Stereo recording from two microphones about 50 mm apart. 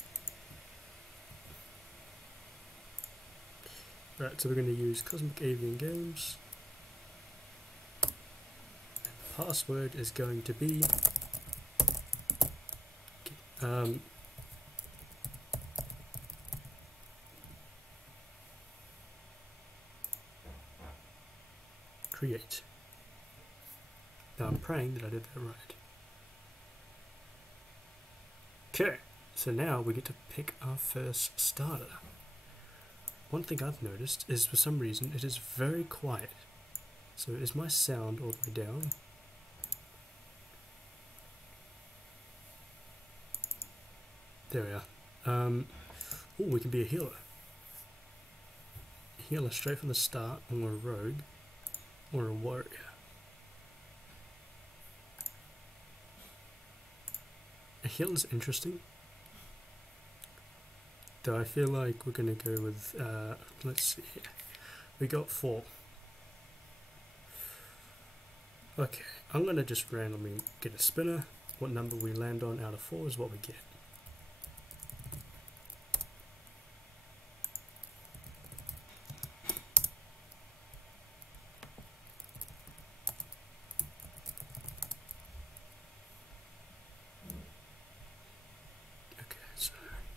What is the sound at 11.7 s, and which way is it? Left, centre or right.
Computer keyboard, centre.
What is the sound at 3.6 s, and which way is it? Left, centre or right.
Speech, centre.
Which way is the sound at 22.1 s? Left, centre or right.
Centre.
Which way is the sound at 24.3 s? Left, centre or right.
Centre.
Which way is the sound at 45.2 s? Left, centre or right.
Centre.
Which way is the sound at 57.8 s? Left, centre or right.
Centre.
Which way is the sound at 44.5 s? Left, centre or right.
Centre.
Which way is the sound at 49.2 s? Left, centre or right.
Centre.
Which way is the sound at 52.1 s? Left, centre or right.
Centre.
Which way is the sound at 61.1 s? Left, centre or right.
Centre.